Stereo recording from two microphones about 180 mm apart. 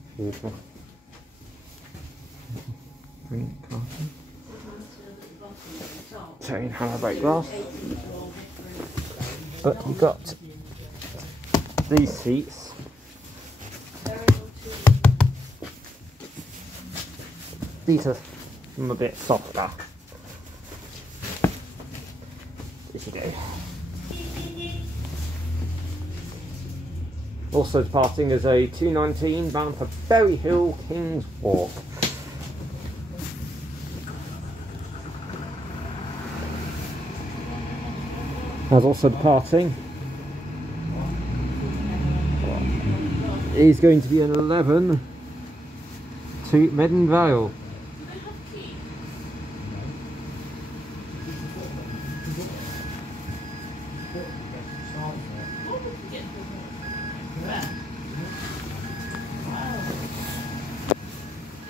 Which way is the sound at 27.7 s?
25° right (ahead or behind).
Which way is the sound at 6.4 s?
15° right (ahead or behind).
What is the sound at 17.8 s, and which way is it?
Speech, 20° right (ahead or behind).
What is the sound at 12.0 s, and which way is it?
Speech, 20° right (ahead or behind).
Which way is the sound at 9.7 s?
20° right (ahead or behind).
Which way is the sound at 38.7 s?
25° right (ahead or behind).